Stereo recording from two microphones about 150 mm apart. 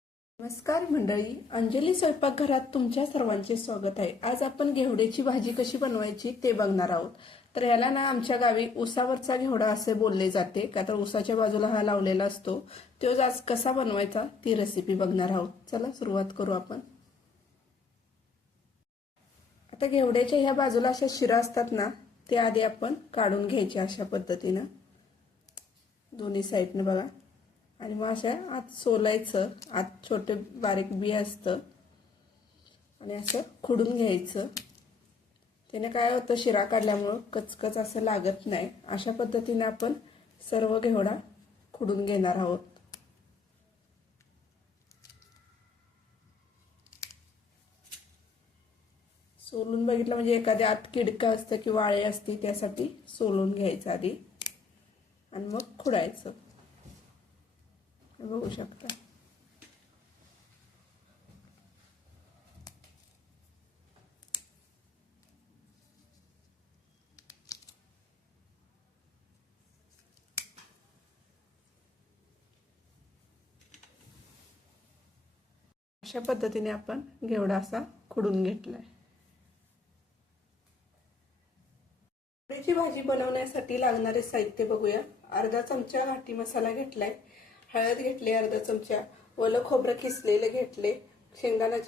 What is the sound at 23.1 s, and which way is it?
Speech, 35° left (ahead or behind).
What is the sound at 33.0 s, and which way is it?
Speech, 35° left (ahead or behind).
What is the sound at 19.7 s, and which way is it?
A woman's voice, 40° left (ahead or behind).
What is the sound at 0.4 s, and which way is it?
A woman's voice, 20° left (ahead or behind).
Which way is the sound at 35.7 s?
35° left (ahead or behind).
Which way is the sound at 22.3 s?
35° left (ahead or behind).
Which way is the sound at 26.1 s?
30° left (ahead or behind).